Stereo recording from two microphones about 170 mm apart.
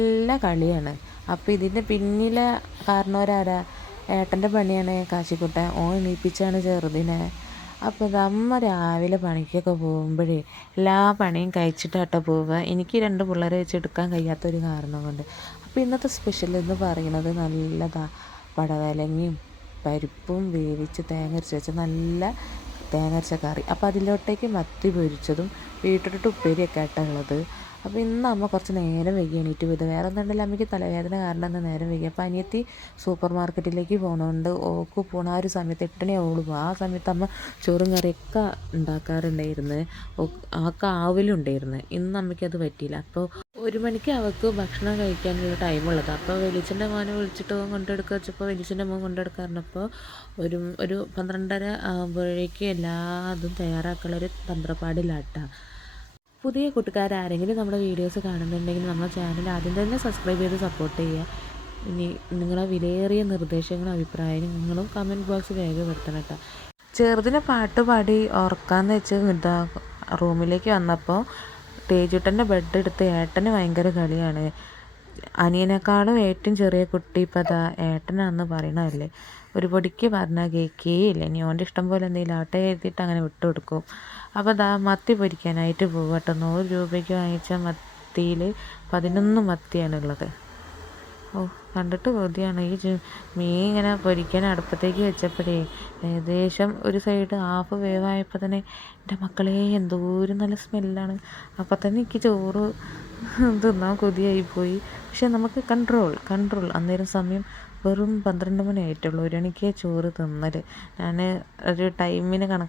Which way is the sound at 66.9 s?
15° left (ahead or behind).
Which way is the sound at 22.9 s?
20° left (ahead or behind).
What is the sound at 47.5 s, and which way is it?
Speech, centre (ahead or behind).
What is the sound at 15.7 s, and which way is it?
Speech, 20° left (ahead or behind).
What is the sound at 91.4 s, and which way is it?
Speech, 10° left (ahead or behind).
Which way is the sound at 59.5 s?
5° left (ahead or behind).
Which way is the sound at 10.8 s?
5° left (ahead or behind).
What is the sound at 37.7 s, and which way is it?
Speech, 30° left (ahead or behind).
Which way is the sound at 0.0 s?
20° left (ahead or behind).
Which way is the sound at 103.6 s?
15° left (ahead or behind).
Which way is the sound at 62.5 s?
10° left (ahead or behind).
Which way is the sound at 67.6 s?
15° left (ahead or behind).